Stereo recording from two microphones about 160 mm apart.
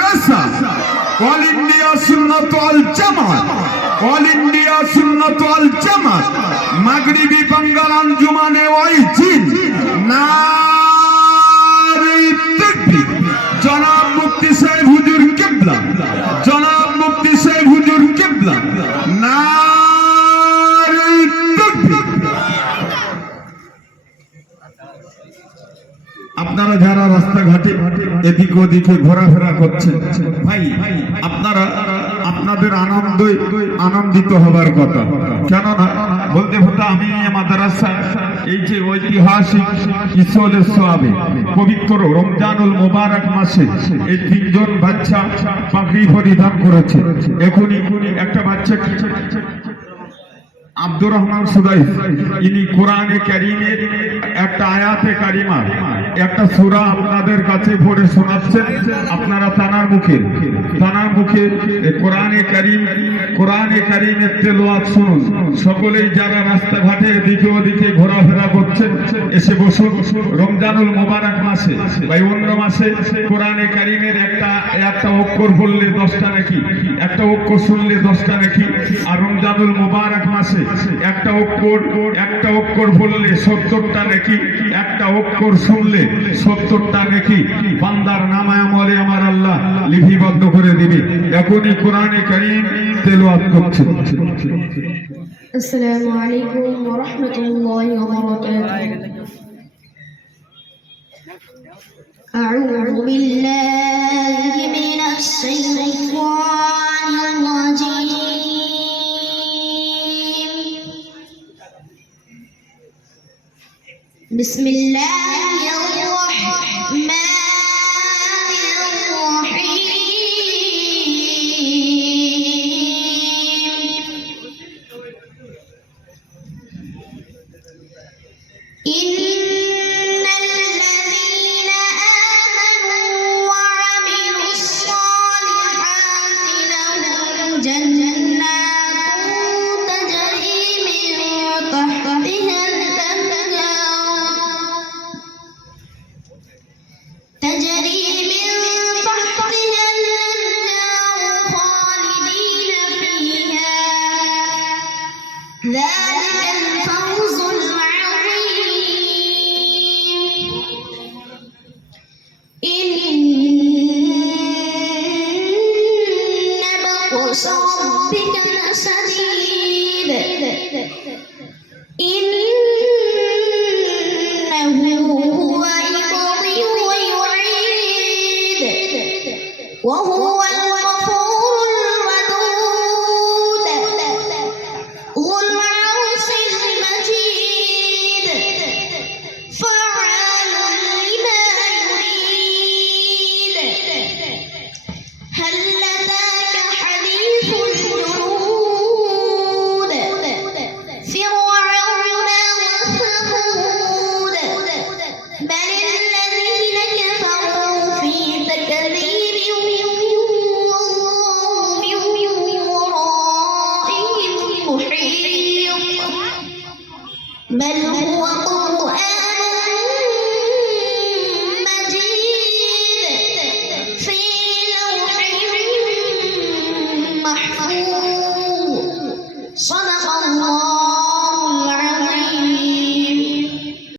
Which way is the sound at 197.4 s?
20° right (ahead or behind).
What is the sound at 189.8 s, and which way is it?
Child singing, 20° right (ahead or behind).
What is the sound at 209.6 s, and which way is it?
Music, 50° right (ahead or behind).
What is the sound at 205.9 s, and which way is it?
Child singing, 20° right (ahead or behind).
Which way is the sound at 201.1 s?
20° right (ahead or behind).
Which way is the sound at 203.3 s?
20° right (ahead or behind).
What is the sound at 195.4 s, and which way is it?
Child singing, 20° right (ahead or behind).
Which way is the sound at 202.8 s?
Centre (ahead or behind).